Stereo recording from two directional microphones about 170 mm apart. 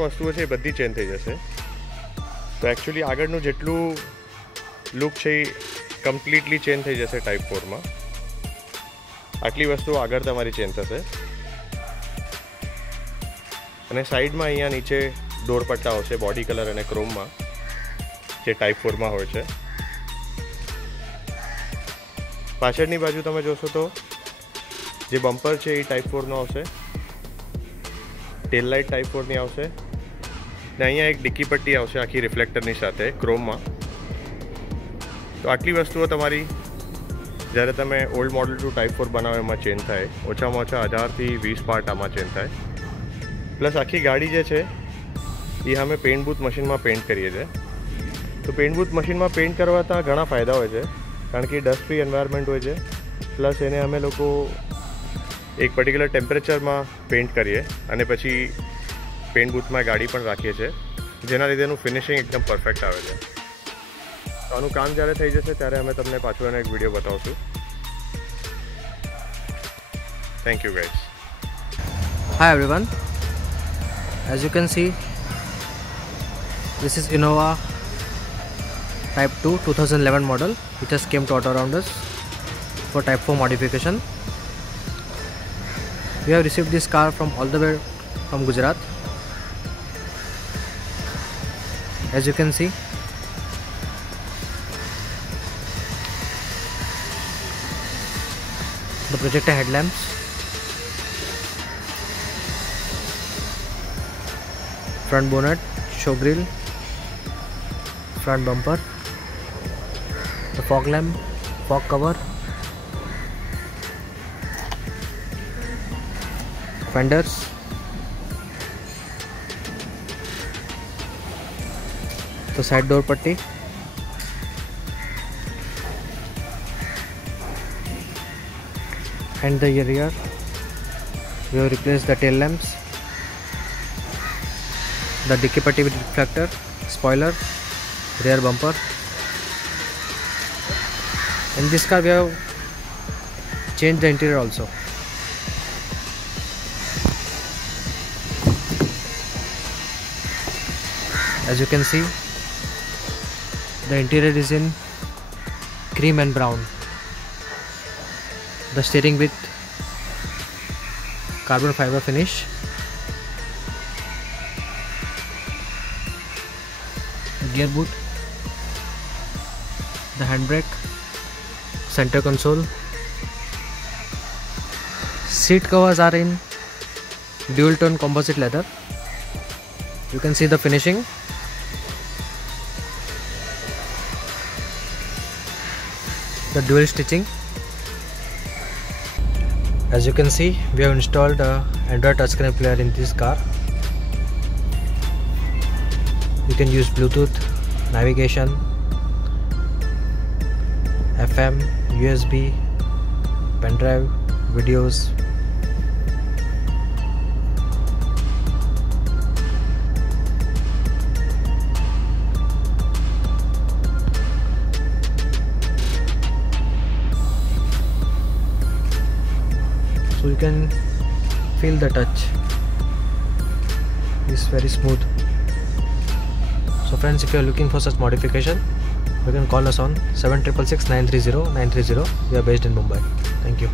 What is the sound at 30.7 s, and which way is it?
Speech, centre (ahead or behind).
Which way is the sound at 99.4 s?
5° left (ahead or behind).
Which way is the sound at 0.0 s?
Centre (ahead or behind).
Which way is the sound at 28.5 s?
10° left (ahead or behind).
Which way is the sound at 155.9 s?
5° left (ahead or behind).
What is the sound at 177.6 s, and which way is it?
Speech, 5° right (ahead or behind).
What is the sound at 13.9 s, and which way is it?
Speech, 5° left (ahead or behind).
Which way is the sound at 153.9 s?
5° left (ahead or behind).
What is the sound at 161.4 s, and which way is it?
Speech, 20° left (ahead or behind).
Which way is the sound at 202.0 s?
5° left (ahead or behind).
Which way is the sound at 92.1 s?
5° right (ahead or behind).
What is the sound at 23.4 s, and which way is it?
Speech, 5° left (ahead or behind).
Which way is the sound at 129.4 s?
15° left (ahead or behind).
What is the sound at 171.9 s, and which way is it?
Speech, 5° left (ahead or behind).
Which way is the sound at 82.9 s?
5° left (ahead or behind).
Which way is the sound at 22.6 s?
5° left (ahead or behind).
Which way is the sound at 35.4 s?
Centre (ahead or behind).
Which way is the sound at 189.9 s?
Centre (ahead or behind).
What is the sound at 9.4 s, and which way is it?
Speech, centre (ahead or behind).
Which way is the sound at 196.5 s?
Centre (ahead or behind).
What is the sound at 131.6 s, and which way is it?
Speech, 15° left (ahead or behind).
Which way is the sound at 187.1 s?
Centre (ahead or behind).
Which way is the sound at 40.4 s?
Centre (ahead or behind).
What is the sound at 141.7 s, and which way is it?
Speech, centre (ahead or behind).